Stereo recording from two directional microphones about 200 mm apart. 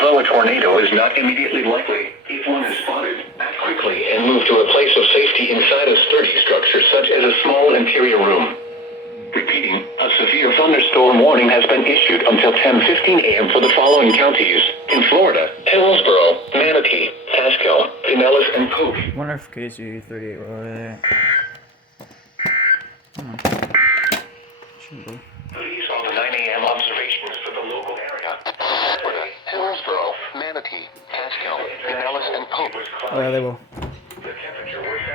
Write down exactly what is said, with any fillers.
Though a tornado is not immediately likely, if one is spotted, act quickly and move to a place of safety inside a sturdy structure such as a small interior room. Repeating, a severe thunderstorm warning has been issued until ten fifteen a m for the following counties. In Florida, Hillsborough, Manatee, Haskell, Pinellas, and Polk. I wonder if K C thirty-eight were over there. Come on. Should be. Please on the nine a m observations for the local area. Florida, Hillsborough, Manatee, Haskell, Pinellas, and Polk. Oh yeah, they will.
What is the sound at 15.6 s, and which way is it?
Radio, 35° left (ahead or behind).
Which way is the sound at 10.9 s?
15° left (ahead or behind).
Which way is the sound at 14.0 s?
35° right (ahead or behind).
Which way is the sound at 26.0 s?
50° left (ahead or behind).